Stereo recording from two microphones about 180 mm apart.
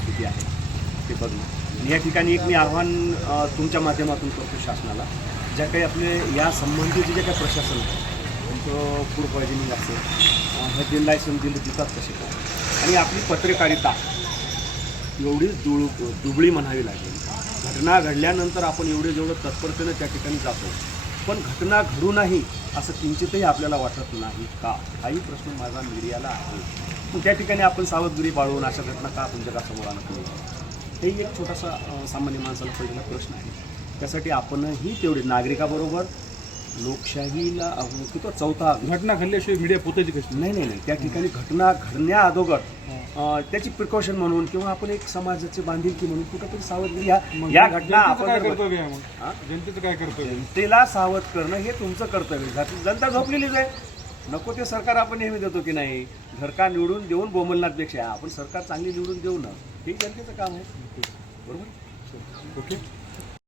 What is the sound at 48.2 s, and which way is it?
Speech, 50° left (ahead or behind).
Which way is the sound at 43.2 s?
10° left (ahead or behind).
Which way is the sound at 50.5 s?
15° left (ahead or behind).